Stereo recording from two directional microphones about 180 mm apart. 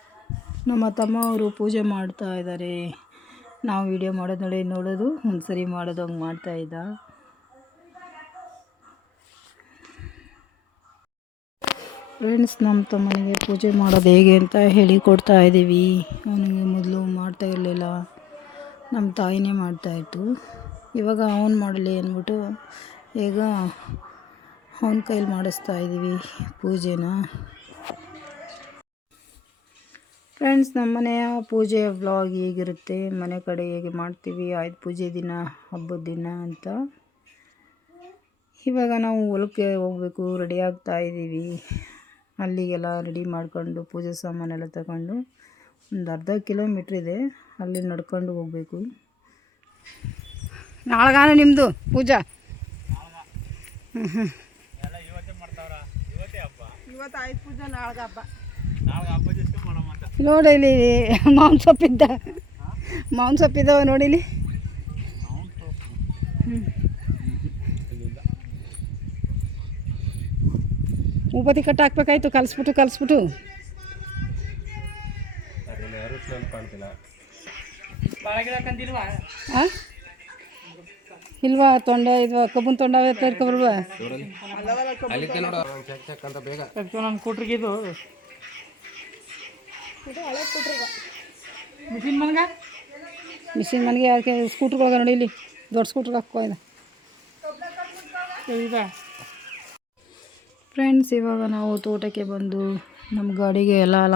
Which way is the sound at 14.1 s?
65° left (ahead or behind).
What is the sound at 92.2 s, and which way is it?
Speech, 40° right (ahead or behind).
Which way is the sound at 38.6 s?
20° left (ahead or behind).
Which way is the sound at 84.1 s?
65° left (ahead or behind).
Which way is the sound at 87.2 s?
Centre (ahead or behind).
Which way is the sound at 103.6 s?
45° left (ahead or behind).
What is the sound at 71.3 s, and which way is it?
Speech, 35° right (ahead or behind).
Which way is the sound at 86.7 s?
20° right (ahead or behind).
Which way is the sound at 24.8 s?
30° left (ahead or behind).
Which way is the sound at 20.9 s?
35° left (ahead or behind).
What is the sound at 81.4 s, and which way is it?
Speech, 30° right (ahead or behind).